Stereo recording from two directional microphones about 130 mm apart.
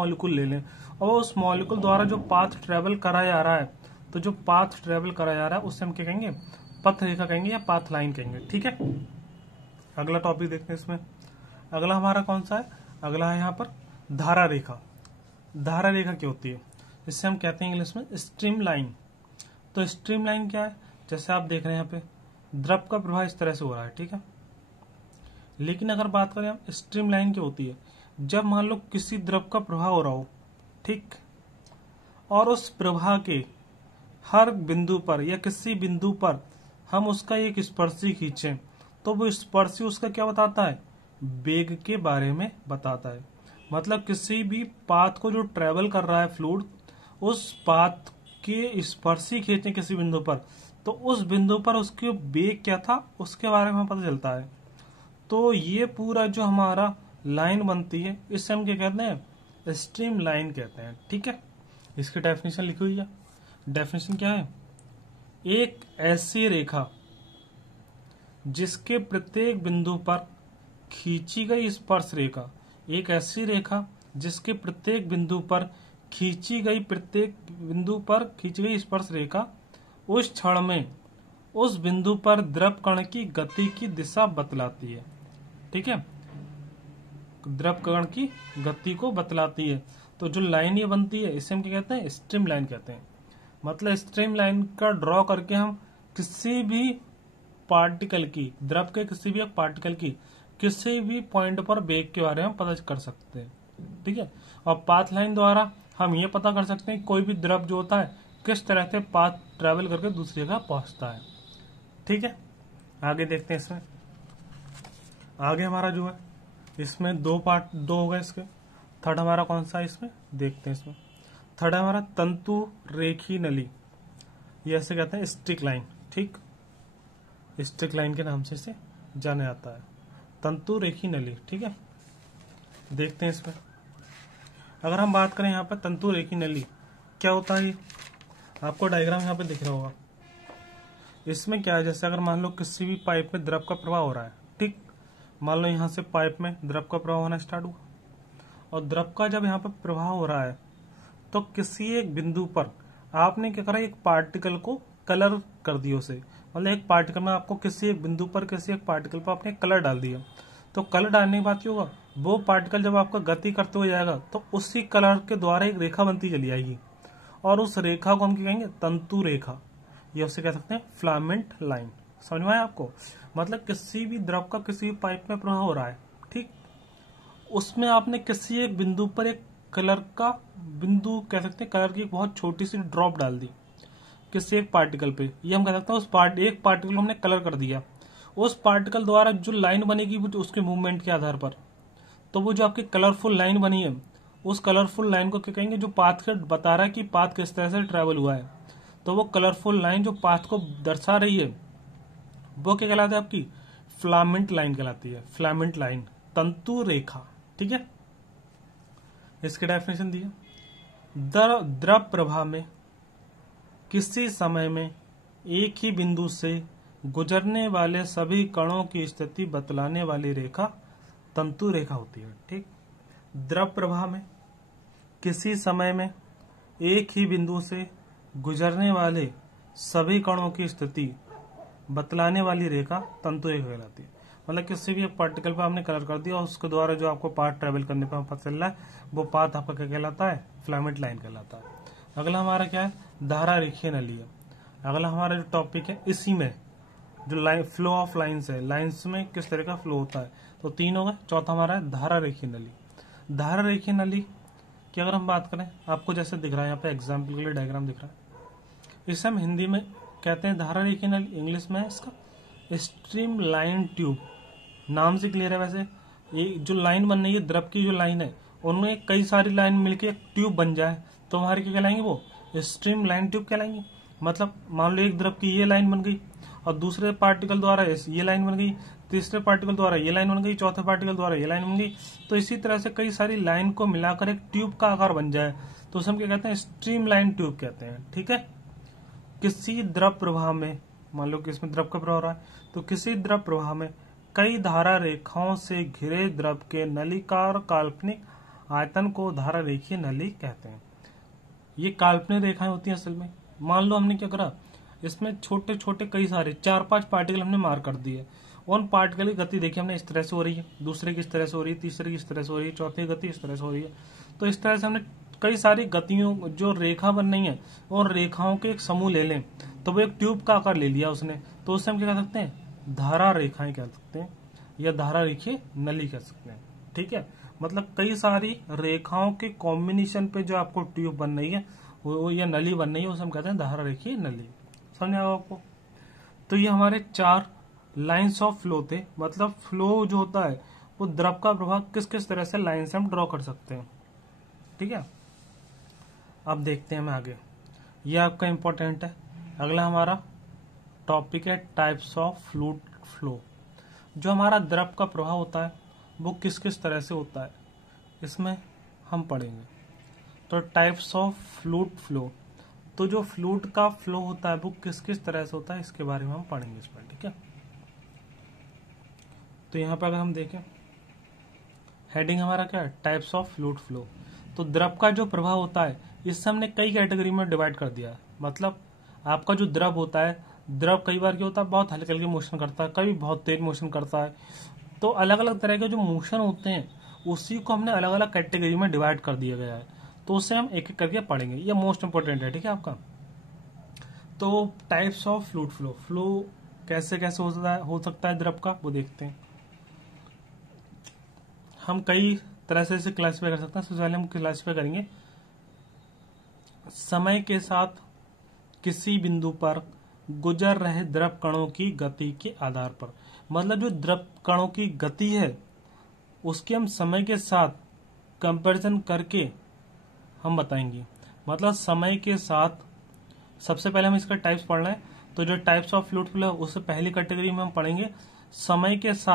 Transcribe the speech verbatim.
Molecule ले लें और उस मॉलिक्यूल द्वारा जो पाथ ट्रेवल करा जा रहा है, तो जो पाथ ट्रेवल करा जा रहा है उससे हम क्या कहेंगे, पथ रेखा कहेंगे या पाथ लाइन कहेंगे। ठीक है, अगला टॉपिक देखते हैं इसमें। अगला हमारा कौन सा है, अगला है यहाँ पर धारा रेखा। धारा रेखा क्या होती है, इससे हम कहते हैं इंग्लिश में स्ट्रीम लाइन। तो स्ट्रीम लाइन क्या है, जैसे आप देख रहे हैं यहाँ पे द्रव का प्रवाह इस तरह से हो रहा है। ठीक है, लेकिन अगर बात करें हम स्ट्रीम लाइन क्या होती है, जब मान लो किसी द्रव का प्रवाह हो रहा हो, ठीक, और उस प्रवाह के हर बिंदु पर या किसी बिंदु पर हम उसका एक स्पर्शी खींचें, तो वो स्पर्शी उसका क्या बताता है, वेग के बारे में बताता है। मतलब किसी भी पाथ को जो ट्रेवल कर रहा है फ्लूइड, उस पाथ के स्पर्शी खींचें किसी बिंदु पर, तो उस बिंदु पर उसके वेग क्या था उसके बारे में पता चलता है। तो ये पूरा जो हमारा लाइन बनती है इससे हम क्या कहते हैं, स्ट्रीम लाइन कहते हैं। ठीक है, इसकी डेफिनेशन लिखी हुई है। डेफिनेशन क्या है, एक ऐसी रेखा जिसके प्रत्येक बिंदु पर खींची गई स्पर्श रेखा, एक ऐसी रेखा जिसके प्रत्येक बिंदु पर खींची गई प्रत्येक बिंदु पर खींची गई स्पर्श रेखा उस क्षण में उस बिंदु पर द्रव कण की गति की दिशा बतलाती है। ठीक है, द्रव कण की गति को बतलाती है। तो जो लाइन ये बनती है इसे हम क्या कहते हैं, स्ट्रीम लाइन कहते हैं। मतलब स्ट्रीम लाइन का ड्रॉ करके हम किसी भी पार्टिकल की, द्रव के किसी भी एक पार्टिकल की किसी भी पॉइंट पर वेग के बारे में पता कर सकते हैं। ठीक है, और पाथ लाइन द्वारा हम ये पता कर सकते हैं कोई भी द्रव जो होता है किस तरह से पाथ ट्रेवल करके दूसरी जगह पहुंचता है। ठीक है, आगे देखते हैं। इसमें आगे हमारा जो है इसमें दो पार्ट दो हो गए इसके। थर्ड हमारा कौन सा है इसमें देखते हैं। इसमें थर्ड हमारा तंतु रेखी नली, ये ऐसे कहते हैं स्ट्रिक लाइन। ठीक, स्ट्रिक लाइन के नाम से इसे जाना जाता है, तंतु रेखी नली। ठीक है, देखते हैं इसमें। अगर हम बात करें यहाँ पर तंतु रेखी नली क्या होता है, आपको डायग्राम यहाँ पे दिख रहा होगा। इसमें क्या है, जैसे अगर मान लो किसी भी पाइप में द्रव का प्रवाह हो रहा है, ठीक, मान लो यहाँ से पाइप में द्रव का प्रवाह होना स्टार्ट हुआ, और द्रव का जब यहाँ पर प्रवाह हो रहा है तो किसी एक बिंदु पर आपने क्या करा, एक पार्टिकल को कलर कर दिया उसे। मतलब एक पार्टिकल में आपको किसी एक बिंदु पर किसी एक पार्टिकल पर आपने कलर डाल दिया, तो कलर डालने के बाद क्या होगा, वो पार्टिकल जब आपका गति करते हुए जाएगा तो उसी कलर के द्वारा एक रेखा बनती चली आएगी, और उस रेखा को हम क्या कहेंगे, तंतु रेखा, या उसे कह सकते हैं फिलामेंट लाइन। समझ में आया आपको। मतलब किसी भी द्रव का किसी भी पाइप में प्रवाह हो रहा है, ठीक, उसमें आपने किसी एक बिंदु पर एक कलर का बिंदु कह सकते हैं, कलर की एक बहुत छोटी सी ड्रॉप डाल दी किसी एक पार्टिकल पे, ये हम कह सकते हैं उस पार्ट एक पार्टिकल को हमने कलर कर दिया। उस पार्टिकल द्वारा जो लाइन बनेगी उसके मूवमेंट के आधार पर, तो वो जो आपकी कलरफुल लाइन बनी है उस कलरफुल लाइन को क्या कहेंगे, जो पाथ के बता रहा है कि पाथ किस तरह से ट्रेवल हुआ है, तो वो कलरफुल लाइन जो पाथ को दर्शा रही है वो क्या कहलाती है, आपकी फिलामेंट लाइन कहलाती है। फिलामेंट लाइन, तंतु रेखा। ठीक है, इसकी डेफिनेशन दी है, द्रव प्रवाह में किसी समय में एक ही बिंदु से गुजरने वाले सभी कणों की स्थिति बतलाने वाली रेखा तंतु रेखा होती है। ठीक, द्रव प्रवाह में किसी समय में एक ही बिंदु से गुजरने वाले सभी कणों की स्थिति बतलाने वाली रेखा तंतुरेखा कहलाती है। मतलब किसी भी पार्टिकल पर हमने कलर कर दिया और उसके द्वारा जो आपको पाथ ट्रेवल करने पर पता चल रहा है वो पाथ आपका क्या कहलाता है, फिलामेंट लाइन कहलाता है। अगला हमारा क्या है, धारा रेखीय नली है। अगला हमारा जो टॉपिक है, इसी में जो लाइन फ्लो ऑफ लाइन्स है, लाइन्स में किस तरह का फ्लो होता है, तो तीन होगा। चौथा हमारा है धारा रेखीय नली। धारा रेखीय नली की अगर हम बात करें, आपको जैसे दिख रहा है यहाँ पे एग्जाम्पल के लिए डायग्राम दिख रहा है, इसे हम हिंदी में कहते हैं धारा रेखीय नली, इंग्लिश में है इसका स्ट्रीम लाइन ट्यूब। नाम से क्लियर है। वैसे ये जो लाइन बन रही है, द्रव की जो लाइन है, उनमें कई सारी लाइन मिलके एक ट्यूब बन जाए तो हमारे क्या कहलाएंगे, वो स्ट्रीम लाइन ट्यूब कहलाएंगे। मतलब मान लो एक द्रव की ये लाइन बन गई और दूसरे पार्टिकल द्वारा ये लाइन बन गई, तीसरे पार्टिकल द्वारा ये लाइन बन गई, चौथे पार्टिकल द्वारा ये लाइन बन गई, तो इसी तरह से कई सारी लाइन को मिलाकर एक ट्यूब का आकार बन जाए तो उसे हम क्या कहते हैं, स्ट्रीम लाइन ट्यूब कहते हैं। ठीक है। किसी द्रव प्रवाह में, मान लो कि इसमें द्रव का प्रवाह हो रहा है, तो किसी द्रव प्रवाह में कई धारा रेखाओं से घिरे द्रव के नलिकार काल्पनिक आयतन को धारा रेखीय नली कहते हैं। ये काल्पनिक रेखाएं होती हैं असल में। मान लो हमने क्या करा, इसमें छोटे छोटे कई सारे चार पांच पार्टिकल हमने मार कर दिए, उन पार्टिकल की गति देखिए हमने इस तरह से हो रही है, दूसरे की इस तरह से हो रही है, तीसरे की इस तरह से हो रही है, चौथे की गति इस तरह से हो रही है। तो इस तरह से हमने कई सारी गतियों जो रेखा बन रही है और रेखाओं के एक समूह ले लें तो वो एक ट्यूब का आकार ले लिया उसने, तो उससे हम क्या कह सकते हैं, धारा रेखाएं कह सकते हैं या धारा रेखीय नली कह सकते हैं। ठीक है। मतलब कई सारी रेखाओं के कॉम्बिनेशन पे जो आपको ट्यूब बन रही है वो या नली बन रही है, उसे हम कहते हैं धारा रेखीय नली। समझ आया आपको। तो ये हमारे चार लाइंस ऑफ फ्लो थे। मतलब फ्लो जो होता है वो द्रव का प्रवाह किस किस तरह से लाइन से हम ड्रॉ कर सकते हैं। ठीक है। अब देखते हैं हम आगे, ये आपका इंपॉर्टेंट है। अगला हमारा टॉपिक है टाइप्स ऑफ फ्लूइड फ्लो। जो हमारा द्रव का प्रवाह होता है वो किस किस तरह से होता है, इसमें हम पढ़ेंगे। तो टाइप्स ऑफ फ्लूइड फ्लो, तो जो फ्लूइड का फ्लो होता है वो किस किस तरह से होता है, इसके बारे में हम पढ़ेंगे इसमें। ठीक है। तो यहाँ पर अगर हम देखें, हेडिंग हमारा क्या है, टाइप्स ऑफ फ्लूइड फ्लो। तो द्रव का जो प्रवाह होता है इससे हमने कई कैटेगरी में डिवाइड कर दिया है। मतलब आपका जो द्रव होता है, द्रव कई बार क्या होता है, बहुत हल्के हल्के मोशन करता है, कभी बहुत तेज मोशन करता है। तो अलग अलग तरह के जो मोशन होते हैं उसी को हमने अलग अलग कैटेगरी में डिवाइड कर दिया गया है, तो उससे हम एक एक करके पढ़ेंगे। ये मोस्ट इंपोर्टेंट है। ठीक है आपका। तो types of fluid flow, flow कैसे कैसे हो सकता है हो सकता है द्रव का, वो देखते हैं। हम कई तरह से इसे क्लासिफाई कर सकते हैं। सबसे पहले हम क्लासिफाई करेंगे समय के साथ किसी बिंदु पर गुजर रहे द्रव कणों की गति के आधार पर। मतलब जो द्रव कणों की गति है उसकी हम समय के साथ कंपैरिजन करके हम बताएंगे। मतलब समय के साथ सबसे पहले हम इसका टाइप्स पढ़ना है। तो जो टाइप्स ऑफ फ्लूइड फ्लो है उससे पहली कैटेगरी में हम पढ़ेंगे समय के साथ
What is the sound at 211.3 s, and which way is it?
Speech, 35° right (ahead or behind).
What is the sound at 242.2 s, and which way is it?
Speech, 35° right (ahead or behind).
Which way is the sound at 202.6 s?
40° right (ahead or behind).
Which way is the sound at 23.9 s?
35° right (ahead or behind).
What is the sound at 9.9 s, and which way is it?
Speech, 25° right (ahead or behind).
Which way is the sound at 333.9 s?
25° right (ahead or behind).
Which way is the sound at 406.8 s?
35° right (ahead or behind).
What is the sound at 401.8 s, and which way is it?
Speech, 35° right (ahead or behind).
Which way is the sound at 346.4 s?
25° right (ahead or behind).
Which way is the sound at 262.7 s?
35° right (ahead or behind).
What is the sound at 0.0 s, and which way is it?
Speech, 20° right (ahead or behind).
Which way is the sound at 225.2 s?
20° right (ahead or behind).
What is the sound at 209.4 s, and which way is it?
Speech, 25° right (ahead or behind).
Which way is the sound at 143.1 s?
20° right (ahead or behind).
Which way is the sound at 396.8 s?
30° right (ahead or behind).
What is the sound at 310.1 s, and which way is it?
Speech, 30° right (ahead or behind).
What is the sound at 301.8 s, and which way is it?
Speech, 35° right (ahead or behind).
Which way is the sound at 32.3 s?
30° right (ahead or behind).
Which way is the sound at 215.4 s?
30° right (ahead or behind).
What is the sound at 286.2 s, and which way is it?
Speech, 35° right (ahead or behind).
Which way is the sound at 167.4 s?
25° right (ahead or behind).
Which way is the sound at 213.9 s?
35° right (ahead or behind).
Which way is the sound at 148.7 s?
40° right (ahead or behind).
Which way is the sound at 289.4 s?
30° right (ahead or behind).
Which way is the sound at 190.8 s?
40° right (ahead or behind).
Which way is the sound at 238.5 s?
25° right (ahead or behind).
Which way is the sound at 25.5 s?
40° right (ahead or behind).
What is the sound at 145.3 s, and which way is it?
A man's voice, 30° right (ahead or behind).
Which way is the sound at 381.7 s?
35° right (ahead or behind).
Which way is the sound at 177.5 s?
30° right (ahead or behind).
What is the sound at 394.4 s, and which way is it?
Speech, 30° right (ahead or behind).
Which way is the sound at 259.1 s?
40° right (ahead or behind).